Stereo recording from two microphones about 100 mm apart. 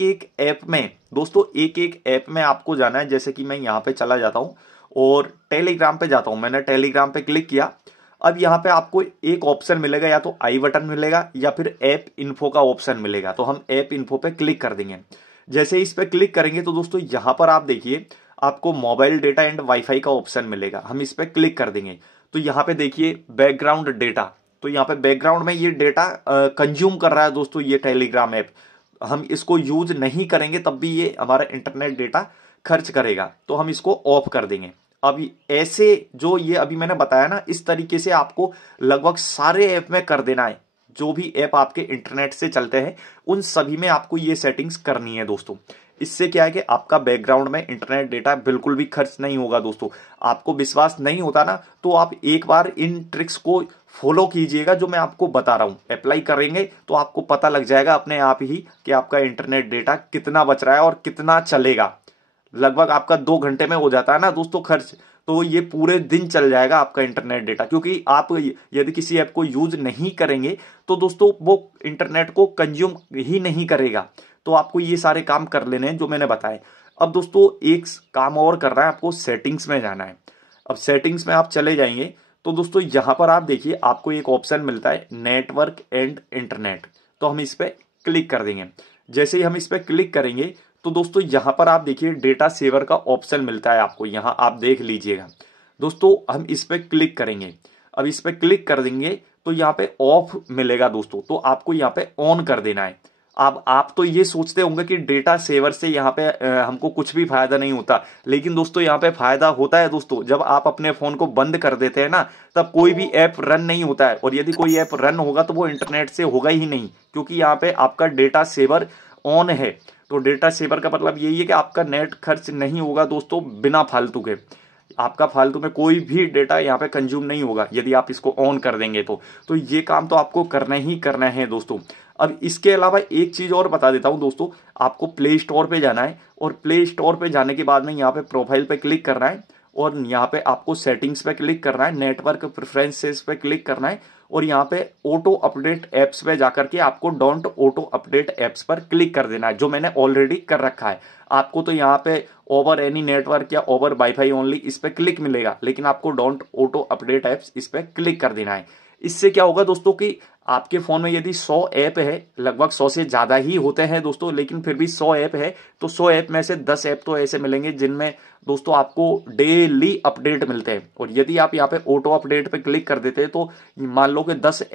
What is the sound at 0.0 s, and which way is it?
Speech, 40° left (ahead or behind).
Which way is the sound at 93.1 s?
50° left (ahead or behind).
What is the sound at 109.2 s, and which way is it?
A man's voice, 25° left (ahead or behind).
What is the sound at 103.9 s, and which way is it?
Speech, 45° left (ahead or behind).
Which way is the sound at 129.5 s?
35° left (ahead or behind).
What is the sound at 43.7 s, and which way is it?
Speech, 40° left (ahead or behind).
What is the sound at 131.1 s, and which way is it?
Speech, 35° left (ahead or behind).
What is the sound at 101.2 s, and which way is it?
Speech, 40° left (ahead or behind).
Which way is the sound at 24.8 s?
40° left (ahead or behind).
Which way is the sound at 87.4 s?
35° left (ahead or behind).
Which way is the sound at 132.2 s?
45° left (ahead or behind).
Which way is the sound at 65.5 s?
40° left (ahead or behind).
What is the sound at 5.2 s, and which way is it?
Speech, 30° left (ahead or behind).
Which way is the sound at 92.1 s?
30° left (ahead or behind).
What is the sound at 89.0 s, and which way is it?
Speech, 45° left (ahead or behind).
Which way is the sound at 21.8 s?
35° left (ahead or behind).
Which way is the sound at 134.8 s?
40° left (ahead or behind).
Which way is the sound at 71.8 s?
25° left (ahead or behind).